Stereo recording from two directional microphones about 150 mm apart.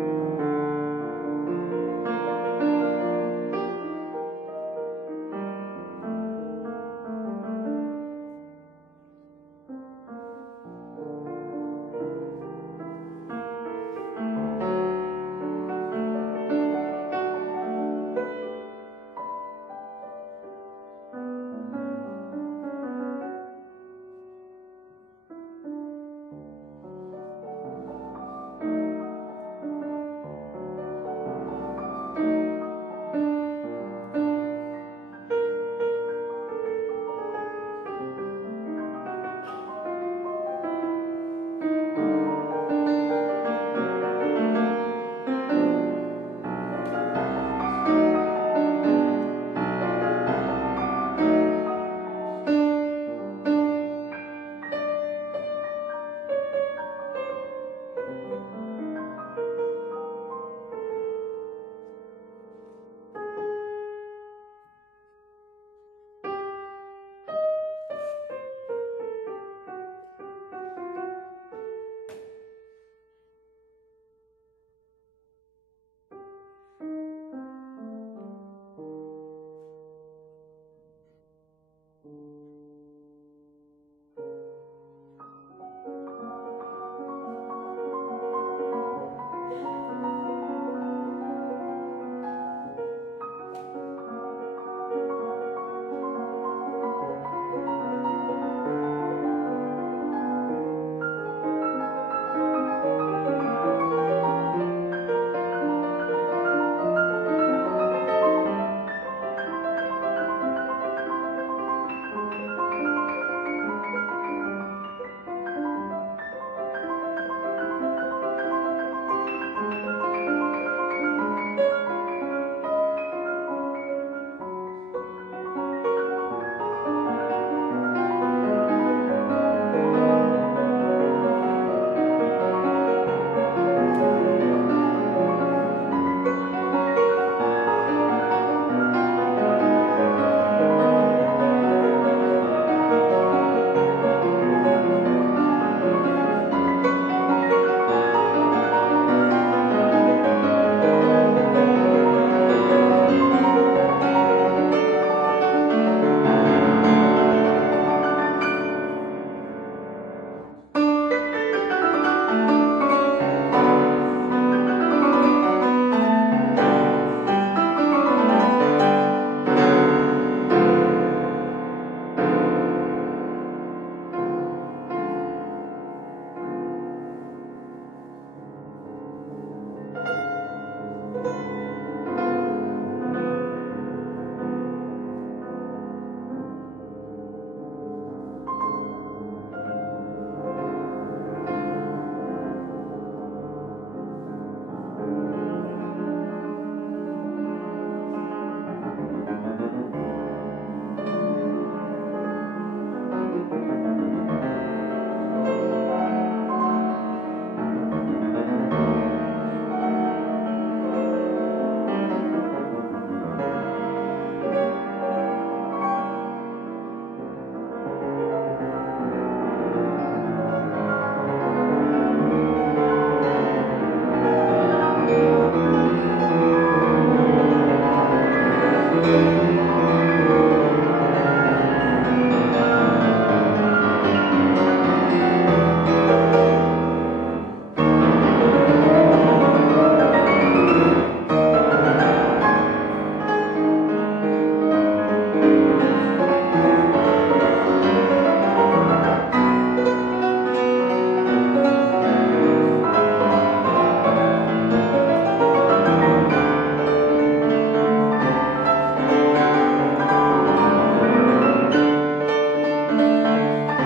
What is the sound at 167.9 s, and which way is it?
Music, 15° right (ahead or behind).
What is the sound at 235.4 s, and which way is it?
Music, 20° right (ahead or behind).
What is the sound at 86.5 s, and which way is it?
Music, 25° right (ahead or behind).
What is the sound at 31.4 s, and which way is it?
Music, 20° right (ahead or behind).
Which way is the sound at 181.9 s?
15° right (ahead or behind).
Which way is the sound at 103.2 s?
15° right (ahead or behind).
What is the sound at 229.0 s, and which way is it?
Music, 15° right (ahead or behind).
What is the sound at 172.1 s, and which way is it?
Piano, 20° right (ahead or behind).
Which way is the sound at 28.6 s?
15° right (ahead or behind).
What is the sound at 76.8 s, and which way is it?
Music, 20° right (ahead or behind).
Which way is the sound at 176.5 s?
20° right (ahead or behind).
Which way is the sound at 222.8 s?
15° right (ahead or behind).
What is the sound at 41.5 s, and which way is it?
Music, 15° right (ahead or behind).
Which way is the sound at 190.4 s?
15° right (ahead or behind).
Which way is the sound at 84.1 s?
15° right (ahead or behind).